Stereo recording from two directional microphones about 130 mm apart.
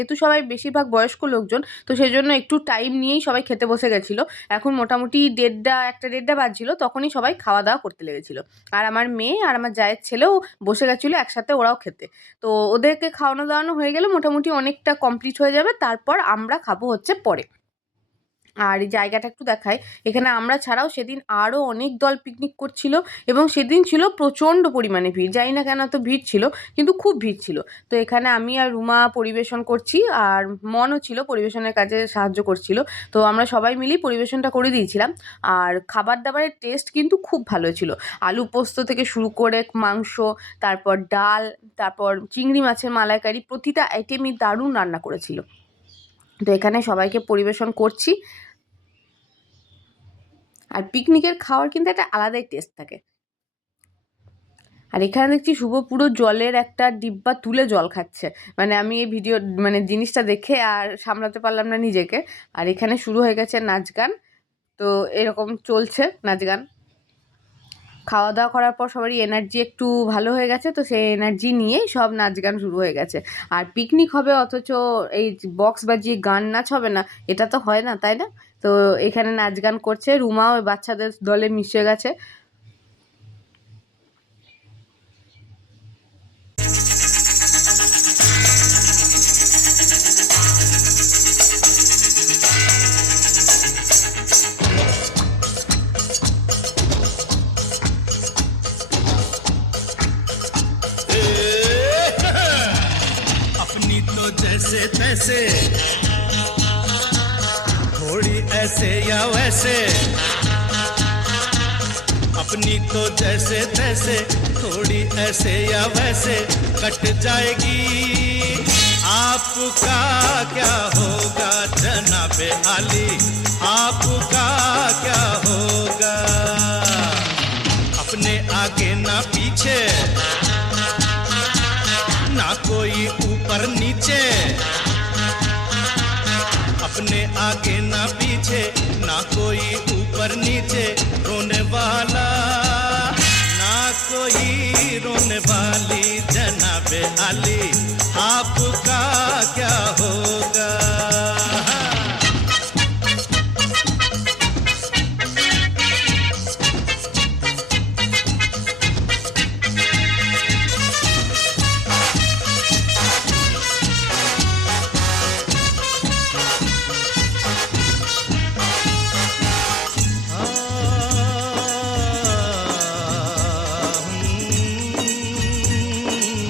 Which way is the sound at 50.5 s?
25° left (ahead or behind).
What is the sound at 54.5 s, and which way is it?
Speech, 20° left (ahead or behind).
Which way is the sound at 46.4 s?
20° left (ahead or behind).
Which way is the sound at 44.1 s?
15° left (ahead or behind).